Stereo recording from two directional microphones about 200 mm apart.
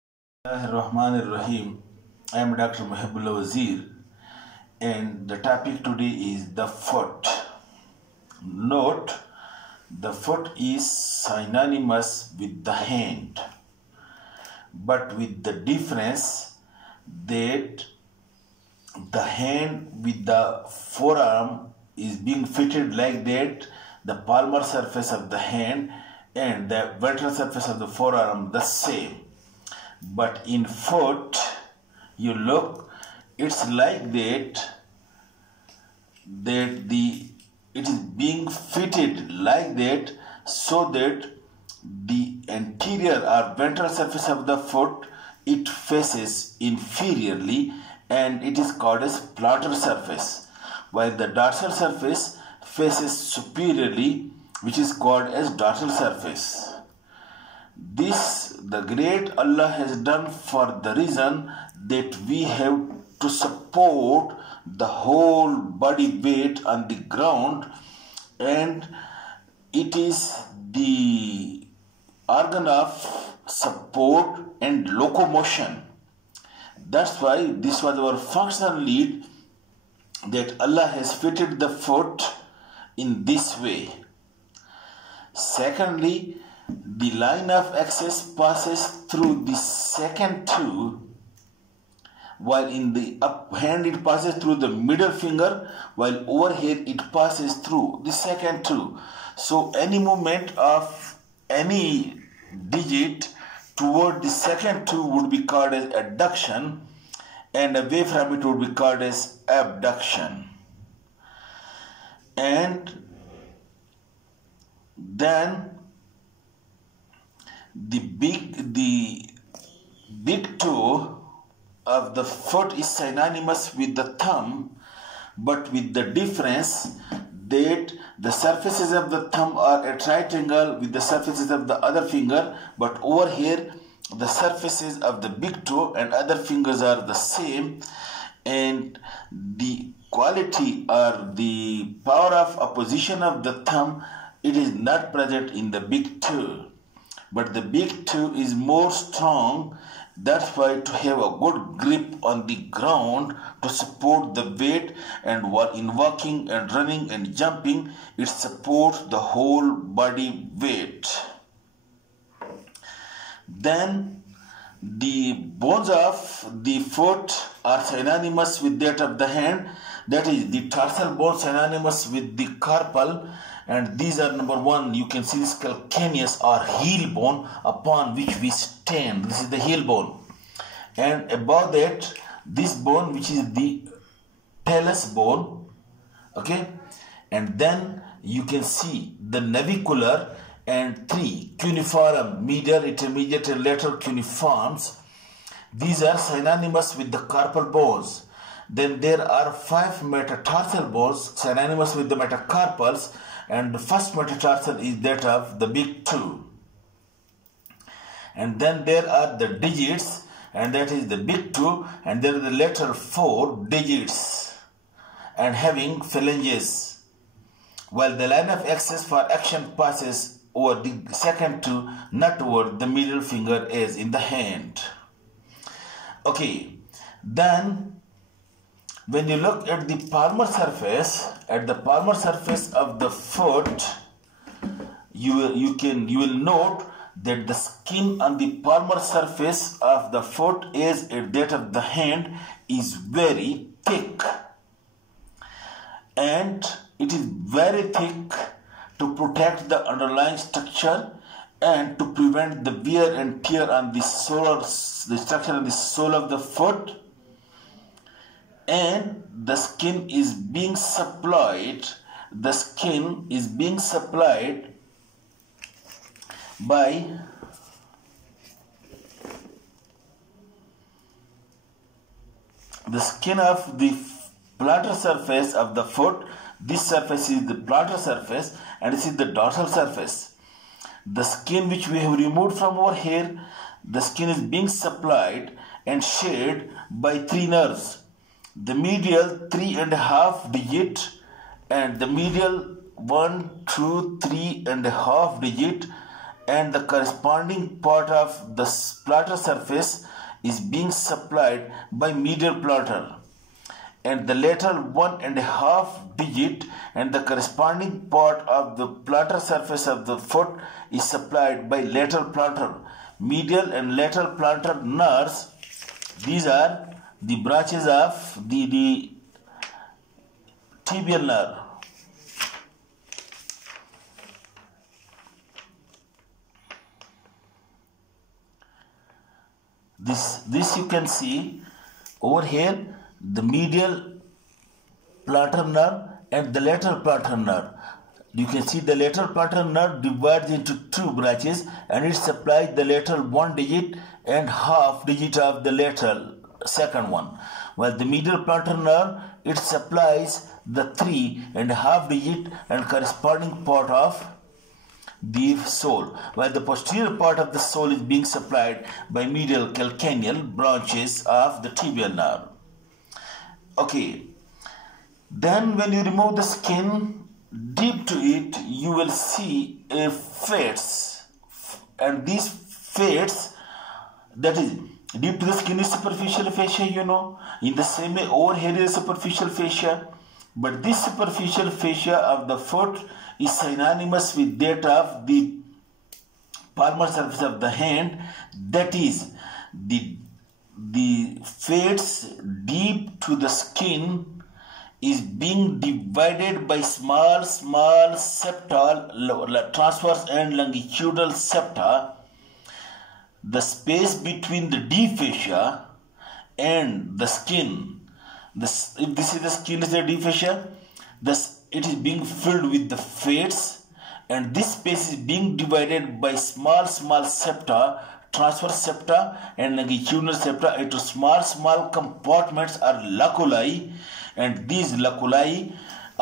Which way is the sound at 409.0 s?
50° right (ahead or behind).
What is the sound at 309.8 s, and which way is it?
A man's voice, 40° right (ahead or behind).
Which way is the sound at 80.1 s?
30° right (ahead or behind).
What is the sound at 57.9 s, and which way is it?
Speech, 30° right (ahead or behind).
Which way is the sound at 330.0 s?
40° right (ahead or behind).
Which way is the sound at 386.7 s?
50° right (ahead or behind).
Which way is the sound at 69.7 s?
30° right (ahead or behind).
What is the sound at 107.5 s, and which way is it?
A man's voice, 45° right (ahead or behind).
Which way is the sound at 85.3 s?
30° right (ahead or behind).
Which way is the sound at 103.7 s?
45° right (ahead or behind).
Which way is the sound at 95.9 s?
30° right (ahead or behind).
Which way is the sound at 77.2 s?
30° right (ahead or behind).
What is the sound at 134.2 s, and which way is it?
Speech, 30° right (ahead or behind).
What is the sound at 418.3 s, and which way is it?
Speech, 50° right (ahead or behind).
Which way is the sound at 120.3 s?
40° right (ahead or behind).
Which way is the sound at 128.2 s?
30° right (ahead or behind).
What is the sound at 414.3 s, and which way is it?
Speech, 45° right (ahead or behind).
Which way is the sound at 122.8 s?
35° right (ahead or behind).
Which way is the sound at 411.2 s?
45° right (ahead or behind).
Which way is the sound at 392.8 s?
50° right (ahead or behind).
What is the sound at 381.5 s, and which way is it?
Speech, 50° right (ahead or behind).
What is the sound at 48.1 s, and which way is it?
A man's voice, 30° right (ahead or behind).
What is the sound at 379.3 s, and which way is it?
Speech, 50° right (ahead or behind).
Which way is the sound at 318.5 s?
40° right (ahead or behind).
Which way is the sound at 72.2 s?
30° right (ahead or behind).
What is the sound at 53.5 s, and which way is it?
Speech, 30° right (ahead or behind).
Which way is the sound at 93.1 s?
30° right (ahead or behind).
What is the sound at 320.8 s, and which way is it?
A man's voice, 45° right (ahead or behind).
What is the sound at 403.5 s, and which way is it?
Speech, 50° right (ahead or behind).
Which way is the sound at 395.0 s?
50° right (ahead or behind).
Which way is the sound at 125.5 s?
40° right (ahead or behind).